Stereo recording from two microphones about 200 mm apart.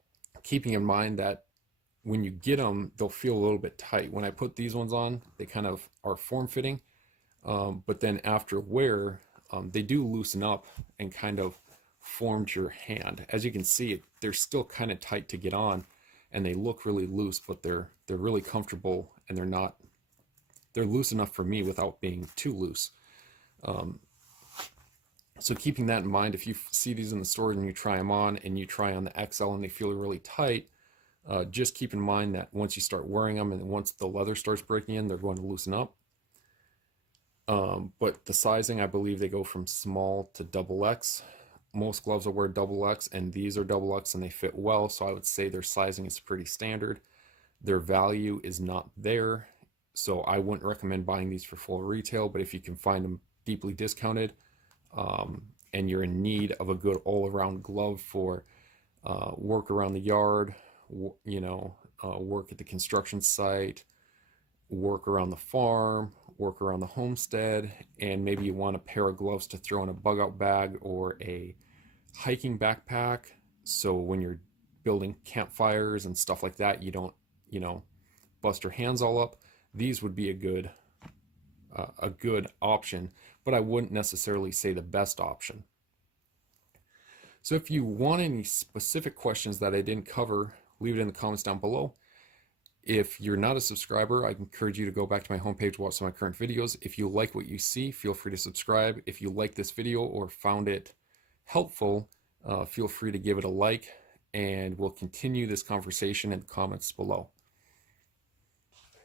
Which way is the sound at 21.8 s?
45° right (ahead or behind).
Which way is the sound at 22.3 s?
45° right (ahead or behind).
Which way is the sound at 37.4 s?
40° right (ahead or behind).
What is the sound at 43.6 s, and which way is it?
Speech, 40° right (ahead or behind).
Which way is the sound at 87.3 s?
45° right (ahead or behind).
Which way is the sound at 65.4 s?
40° right (ahead or behind).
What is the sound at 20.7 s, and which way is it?
Speech, 45° right (ahead or behind).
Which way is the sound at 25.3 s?
40° right (ahead or behind).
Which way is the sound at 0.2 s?
40° right (ahead or behind).